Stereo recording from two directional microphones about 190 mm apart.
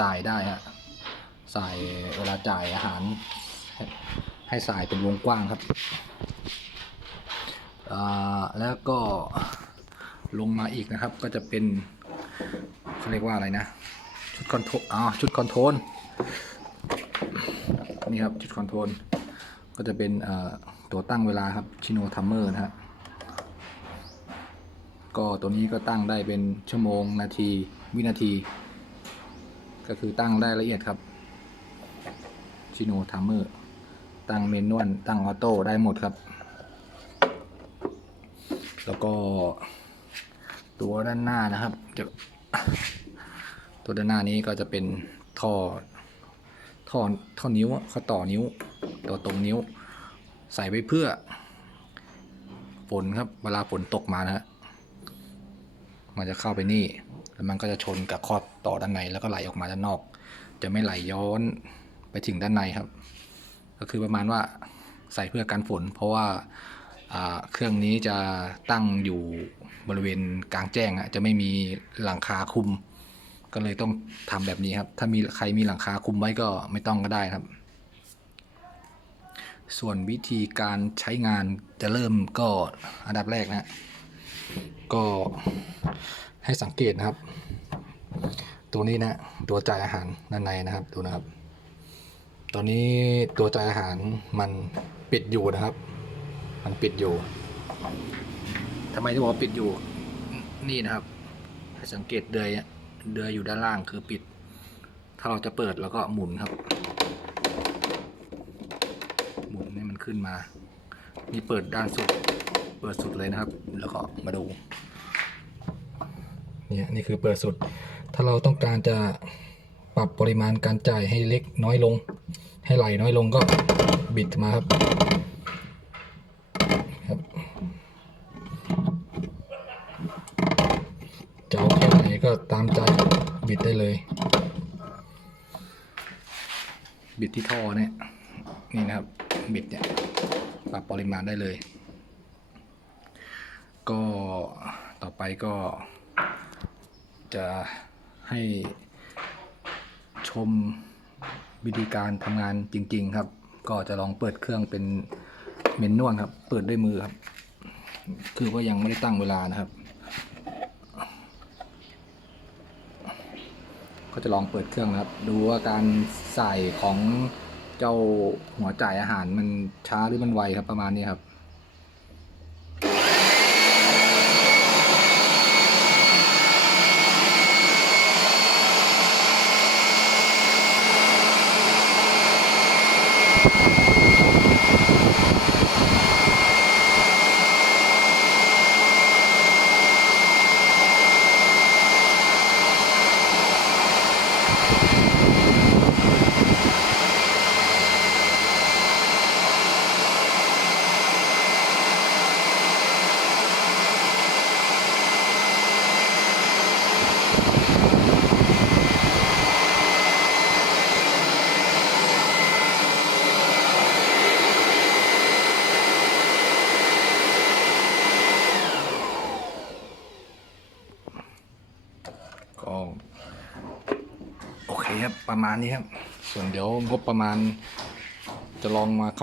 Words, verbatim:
สายได้ฮะสายเวลาจ่ายอาหารให้สายเป็นวงกว้างครับแล้วก็ลงมาอีกนะครับก็จะเป็นเขาเรียกว่าอะไรนะชุดคอนโทรลอ๋อชุดคอนโทรลนี่ครับชุดคอนโทรลก็จะเป็นตัวตั้งเวลาครับชิโนทัมเมอร์นะฮะก็ตัวนี้ก็ตั้งได้เป็นชั่วโมงนาทีวินาทีก็คือตั้งได้ละเอียดครับชิโนทัมเมอร์ตั้งเมนวลตั้งออโต้ได้หมดครับแล้วก็ตัวด้านหน้านะครับตัวด้านหน้านี้ก็จะเป็นท่อท่อท่อนิ้วเขาต่อนิ้วตัวตรงนิ้วใส่ไว้เพื่อฝนครับเวลาฝนตกมานะฮะมันจะเข้าไปนี่แล้วมันก็จะชนกับข้อต่อด้านในแล้วก็ไหลออกมาด้านนอกจะไม่ไหลย้อนไปถึงด้านในครับก็คือประมาณว่าใส่เพื่อกันฝนเพราะว่าเครื่องนี้จะตั้งอยู่บริเวณกลางแจ้งจะไม่มีหลังคาคุมก็เลยต้องทำแบบนี้ครับถ้ามีใครมีหลังคาคุมไว้ก็ไม่ต้องก็ได้ครับส่วนวิธีการใช้งานจะเริ่มก็อันดับแรกนะก็ให้สังเกตนะครับตัวนี้นะตัวจ่ายอาหารด้านในนะครับดูนะครับตอนนี้ตัวจ่ายอาหารมันปิดอยู่นะครับมันปิดอยู่ทำไมถึงบอกว่าปิดอยู่นี่นะครับให้สังเกตเดือยเดือยอยู่ด้านล่างคือปิดถ้าเราจะเปิดแล้วก็หมุนครับหมุนให้มันขึ้นมานี่เปิดด้านสุดเปิดสุดเลยนะครับแล้วก็มาดูเนี่ยนี่คือเปิดสุดถ้าเราต้องการจะปรับปริมาณการจ่ายให้เล็กน้อยลงให้ไหลน้อยลงก็บิดมาครับครับจะเอาแค่ไหนก็ตามใจบิดได้เลยบิดที่ท่อเนี่ยนี่นะครับบิดเนี่ยปรับปริมาณได้เลยก็ต่อไปก็จะให้ชมวิธีการทำงานจริงๆครับก็จะลองเปิดเครื่องเป็นเมนนวลครับเปิดด้วยมือครับคือว่ายังไม่ได้ตั้งเวลานะครับก็จะลองเปิดเครื่องนะครับดูว่าการใส่ของเจ้าหัวจ่ายอาหารมันช้าหรือมันไวครับประมาณนี้ครับโอเคครับประมาณนี้ครับส่วนเดี๋ยวงบประมาณจะลองมา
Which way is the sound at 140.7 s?
Centre (ahead or behind).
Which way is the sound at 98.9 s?
15° left (ahead or behind).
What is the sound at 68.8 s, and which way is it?
Music, 5° left (ahead or behind).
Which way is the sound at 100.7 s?
5° left (ahead or behind).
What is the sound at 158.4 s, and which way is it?
Speech, 30° left (ahead or behind).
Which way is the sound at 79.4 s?
5° left (ahead or behind).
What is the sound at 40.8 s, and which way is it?
Speech, 15° left (ahead or behind).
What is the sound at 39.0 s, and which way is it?
Speech, 25° left (ahead or behind).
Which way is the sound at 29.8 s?
20° left (ahead or behind).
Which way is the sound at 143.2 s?
Centre (ahead or behind).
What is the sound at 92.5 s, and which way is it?
Speech, 20° right (ahead or behind).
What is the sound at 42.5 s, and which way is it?
Dog, 15° left (ahead or behind).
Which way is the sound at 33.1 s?
10° left (ahead or behind).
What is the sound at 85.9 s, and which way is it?
Speech, 15° right (ahead or behind).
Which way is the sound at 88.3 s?
10° right (ahead or behind).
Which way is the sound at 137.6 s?
5° left (ahead or behind).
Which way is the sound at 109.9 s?
10° left (ahead or behind).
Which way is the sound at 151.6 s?
5° left (ahead or behind).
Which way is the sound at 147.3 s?
5° left (ahead or behind).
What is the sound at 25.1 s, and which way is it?
Speech, 15° left (ahead or behind).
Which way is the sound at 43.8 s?
5° left (ahead or behind).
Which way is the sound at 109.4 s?
20° left (ahead or behind).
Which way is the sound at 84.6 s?
Centre (ahead or behind).